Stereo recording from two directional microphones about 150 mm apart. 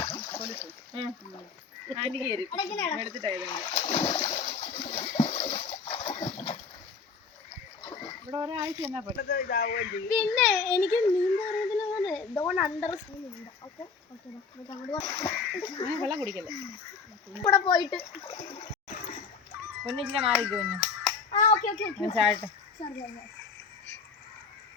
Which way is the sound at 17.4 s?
40° left (ahead or behind).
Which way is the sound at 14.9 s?
30° left (ahead or behind).